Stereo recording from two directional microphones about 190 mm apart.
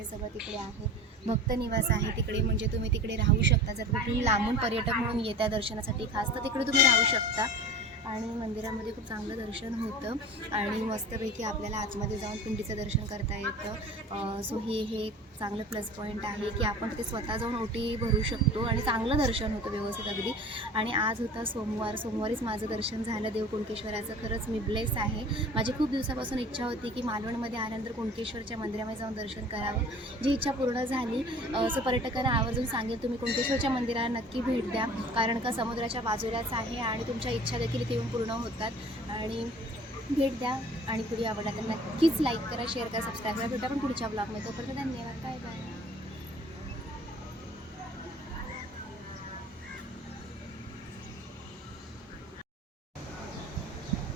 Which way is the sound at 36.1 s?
30° right (ahead or behind).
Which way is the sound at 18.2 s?
25° right (ahead or behind).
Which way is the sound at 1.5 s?
60° right (ahead or behind).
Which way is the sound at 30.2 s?
30° right (ahead or behind).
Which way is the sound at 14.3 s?
30° right (ahead or behind).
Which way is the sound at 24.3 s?
25° right (ahead or behind).